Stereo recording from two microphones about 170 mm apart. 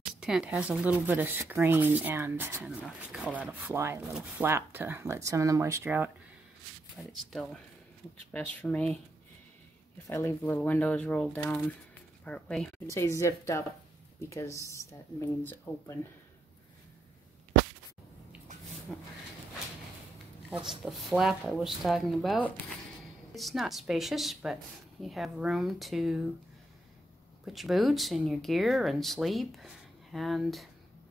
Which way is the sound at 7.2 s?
Centre (ahead or behind).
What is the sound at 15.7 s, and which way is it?
Speech, 15° left (ahead or behind).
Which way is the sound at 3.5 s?
15° right (ahead or behind).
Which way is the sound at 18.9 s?
5° left (ahead or behind).